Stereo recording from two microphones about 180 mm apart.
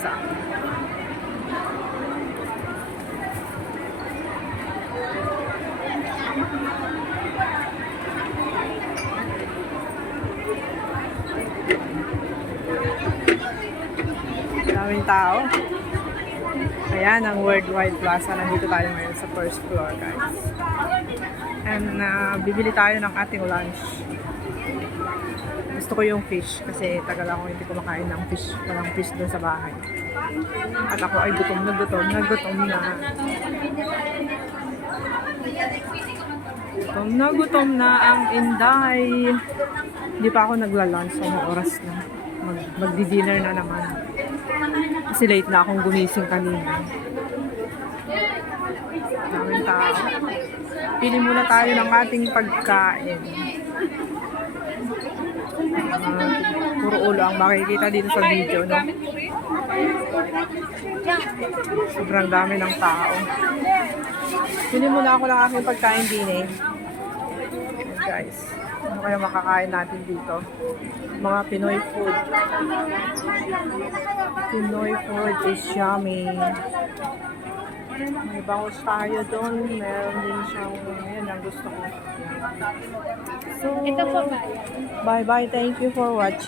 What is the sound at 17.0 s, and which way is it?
Speech, 5° right (ahead or behind).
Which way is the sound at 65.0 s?
20° right (ahead or behind).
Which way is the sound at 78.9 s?
Centre (ahead or behind).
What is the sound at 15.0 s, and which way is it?
Speech, 5° left (ahead or behind).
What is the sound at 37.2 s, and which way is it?
A woman's voice, 30° left (ahead or behind).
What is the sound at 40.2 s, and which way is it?
A woman's voice, 25° left (ahead or behind).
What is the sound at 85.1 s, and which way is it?
A woman's voice, 15° left (ahead or behind).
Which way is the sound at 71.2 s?
10° right (ahead or behind).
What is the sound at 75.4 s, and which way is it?
A woman's voice, 10° left (ahead or behind).